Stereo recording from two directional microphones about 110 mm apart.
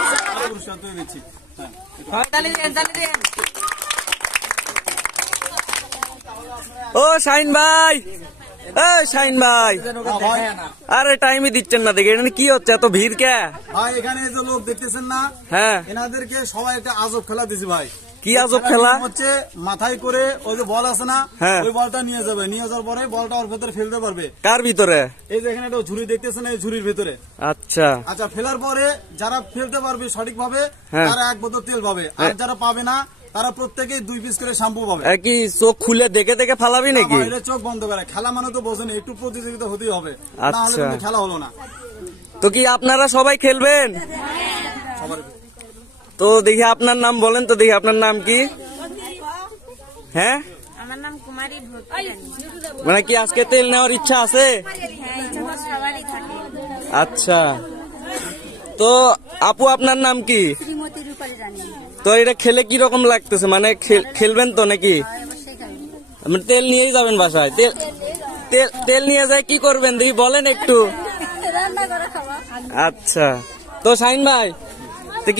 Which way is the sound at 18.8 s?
30° left (ahead or behind).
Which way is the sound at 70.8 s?
25° left (ahead or behind).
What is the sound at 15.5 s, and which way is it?
Speech, 15° left (ahead or behind).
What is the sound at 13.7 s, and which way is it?
A man's voice, 25° left (ahead or behind).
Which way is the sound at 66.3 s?
50° left (ahead or behind).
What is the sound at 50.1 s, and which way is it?
A man's voice, 25° left (ahead or behind).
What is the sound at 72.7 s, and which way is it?
A woman's voice, 25° left (ahead or behind).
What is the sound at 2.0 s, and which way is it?
A man's voice, 25° left (ahead or behind).